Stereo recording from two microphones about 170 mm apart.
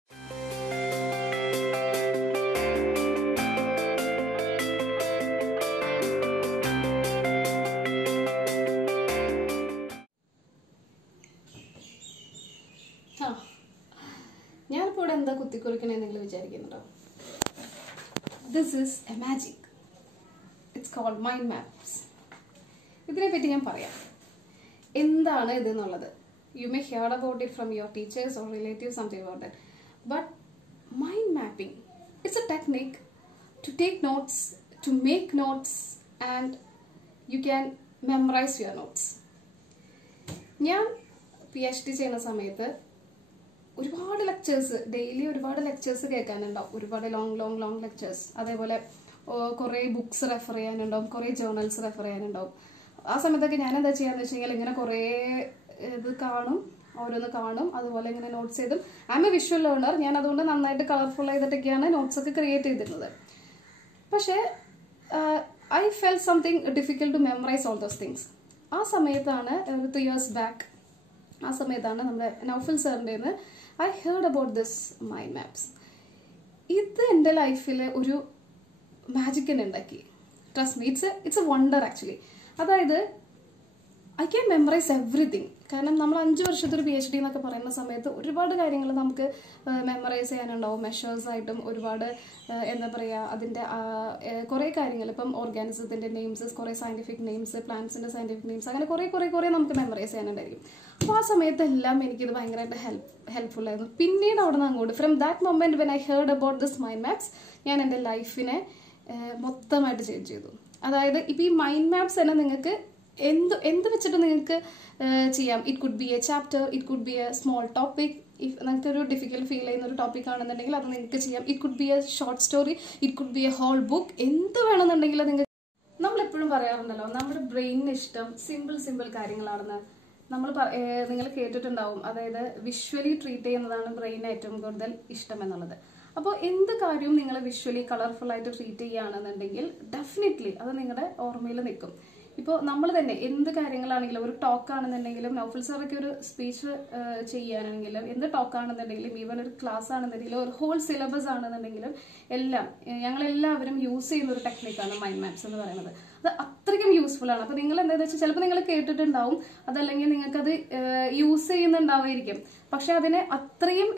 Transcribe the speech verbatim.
ഞാനിപ്പോൾ ഇവിടെ എന്താ കുത്തിക്കുറിക്കണമെന്ന് നിങ്ങൾ വിചാരിക്കുന്നുണ്ടോ? This is A magic. It's called mind maps. ഇതിനെപ്പറ്റി ഞാൻ പറയാം എന്താണ് ഇതെന്നുള്ളത്. You may here about it from your teachers or relatives something about that. But mind mapping it's A technique to take notes, to make notes and you can memorise your notes. ഞാൻ P H D ചെയ്യുന്ന സമയത്ത് ഒരുപാട് lectures, daily ഒരുപാട് lectures കേൾക്കാനുണ്ടാവും, ഒരുപാട് long long long lectures. അതേപോലെ കുറേ books refer ചെയ്യാനുണ്ടാവും, കുറേ journals refer ചെയ്യാനുണ്ടാവും. ആ സമയത്തൊക്കെ ഞാൻ എന്താ ചെയ്യാന്ന് വെച്ച് കഴിഞ്ഞാൽ ഇങ്ങനെ കുറേ ഇത് കാണും, ഓരോന്ന് കാണും, അതുപോലെ ഇങ്ങനെ നോട്ട്സ് ചെയ്തും. I M A visual learner. ഞാൻ അതുകൊണ്ട് നന്നായിട്ട് കളർഫുൾ ചെയ്തിട്ടൊക്കെയാണ് നോട്ട്സ് ഒക്കെ ക്രിയേറ്റ് ചെയ്തിരുന്നത്. പക്ഷേ I fell something difficult to memorise all those things. ആ സമയത്താണ് ഒരു ത്രീ ഇയേഴ്സ് ബാക്ക്, ആ സമയത്താണ് നമ്മുടെ നൗഫൽ സാറിൻ്റെ നിന്ന് I heard about this mind maps. ഇത് എൻ്റെ ലൈഫിൽ ഒരു മാജിക്കിനെ ഉണ്ടാക്കി. Trust me, it's it's A wonder actually. അതായത് ഐ ക്യാൻ മെമ്മറൈസ് എവറിത്തിങ്. കാരണം നമ്മൾ അഞ്ച് വർഷത്തെ ഒരു പി എച്ച് ഡി എന്നൊക്കെ പറയുന്ന സമയത്ത് ഒരുപാട് കാര്യങ്ങൾ നമുക്ക് മെമ്മറൈസ് ചെയ്യാനുണ്ടാവും. മെഷേഴ്സായിട്ടും ഒരുപാട് എന്താ പറയുക, അതിൻ്റെ കുറേ കാര്യങ്ങൾ, ഇപ്പം ഓർഗാനിസത്തിൻ്റെ നെയിംസ്, കുറേ സയൻറ്റിഫിക് നെയിംസ്, പ്ലാന്റ്സിൻ്റെ സയൻറ്റിഫിക് നെയിംസ്, അങ്ങനെ കുറേ കുറേ കുറേ നമുക്ക് മെമ്മറൈസ് ചെയ്യാനുണ്ടായിരിക്കും. അപ്പോൾ ആ സമയത്തെല്ലാം എനിക്കിത് ഭയങ്കരമായിട്ട് ഹെൽപ്പ് ഹെൽപ്ഫുൾ ആയിരുന്നു. പിന്നീട് അവിടെ നിന്ന് അങ്ങോട്ട്, from that moment when I heard about this mind maps, ഞാൻ എൻ്റെ ലൈഫിനെ മൊത്തമായിട്ട് ചേഞ്ച് ചെയ്തു. അതായത് ഇപ്പോൾ ഈ മൈൻഡ് മാപ്സ് തന്നെ നിങ്ങൾക്ക് എന്ത് എന്ത് വെച്ചിട്ട് നിങ്ങൾക്ക് ചെയ്യാം. It could be A chapter, it could be A small topic. If നിങ്ങൾക്ക് ഒരു ഡിഫിക്കൽട്ട് ഫീൽ ചെയ്യുന്ന ഒരു ടോപ്പിക് ആണെന്നുണ്ടെങ്കിൽ അത് നിങ്ങൾക്ക് ചെയ്യാം. It could be A short story, it could be A whole book. എന്ത് വേണമെന്നുണ്ടെങ്കിൽ നിങ്ങൾക്ക്. നമ്മളെപ്പോഴും പറയാറുണ്ടല്ലോ നമ്മുടെ ബ്രെയിനിന് ഇഷ്ടം സിമ്പിൾ സിമ്പിൾ കാര്യങ്ങളാണെന്ന്. നമ്മൾ നിങ്ങൾ കേട്ടിട്ടുണ്ടാവും, അതായത് വിഷ്വലി ട്രീറ്റ് ചെയ്യുന്നതാണ് ബ്രെയിന് ഏറ്റവും കൂടുതൽ ഇഷ്ടം എന്നുള്ളത്. അപ്പോൾ എന്ത് കാര്യവും നിങ്ങൾ വിഷ്വലി കളർഫുൾ ആയിട്ട് ട്രീറ്റ് ചെയ്യുകയാണെന്നുണ്ടെങ്കിൽ ഡെഫിനറ്റ്ലി അത് നിങ്ങളുടെ ഓർമ്മയിൽ നിൽക്കും. ഇപ്പോൾ നമ്മൾ തന്നെ എന്ത് കാര്യങ്ങളാണെങ്കിലും, ഒരു ടോക്ക് ആണെന്നുണ്ടെങ്കിലും, നൗഫൽ സാറൊക്കെ ഒരു സ്പീച്ച് ചെയ്യാനാണെങ്കിലും, എന്ത് ടോക്ക് ആണെന്നുണ്ടെങ്കിലും, ഈവൻ ഒരു ക്ലാസ് ആണെന്നുണ്ടെങ്കിലും, ഒരു ഹോൾ സിലബസ് ആണെന്നുണ്ടെങ്കിലും, എല്ലാം ഞങ്ങളെല്ലാവരും യൂസ് ചെയ്യുന്ന ഒരു ടെക്നിക്കാണ് മൈൻഡ് മാപ്സ് എന്ന് പറയുന്നത്. അത് അത്രയ്ക്കും യൂസ്ഫുൾ ആണ്. അപ്പോൾ നിങ്ങൾ എന്താണെന്ന് വെച്ചാൽ ചിലപ്പോൾ നിങ്ങൾ കേട്ടിട്ടുണ്ടാവും, അതല്ലെങ്കിൽ നിങ്ങൾക്കത് യൂസ് ചെയ്യുന്നുണ്ടാവായിരിക്കും. പക്ഷെ അതിനെ അത്രയും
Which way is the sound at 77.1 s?
25° left (ahead or behind).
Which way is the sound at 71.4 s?
25° left (ahead or behind).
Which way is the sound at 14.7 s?
30° left (ahead or behind).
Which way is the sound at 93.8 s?
25° left (ahead or behind).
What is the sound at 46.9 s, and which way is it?
A woman's voice, 20° left (ahead or behind).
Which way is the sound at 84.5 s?
25° left (ahead or behind).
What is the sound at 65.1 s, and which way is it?
A woman's voice, 25° left (ahead or behind).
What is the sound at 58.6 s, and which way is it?
A woman's voice, 20° left (ahead or behind).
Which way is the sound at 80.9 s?
25° left (ahead or behind).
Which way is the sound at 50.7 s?
20° left (ahead or behind).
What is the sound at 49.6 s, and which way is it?
Speech, 50° left (ahead or behind).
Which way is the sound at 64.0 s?
25° left (ahead or behind).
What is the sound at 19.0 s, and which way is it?
A woman's voice, 30° left (ahead or behind).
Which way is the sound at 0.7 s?
Centre (ahead or behind).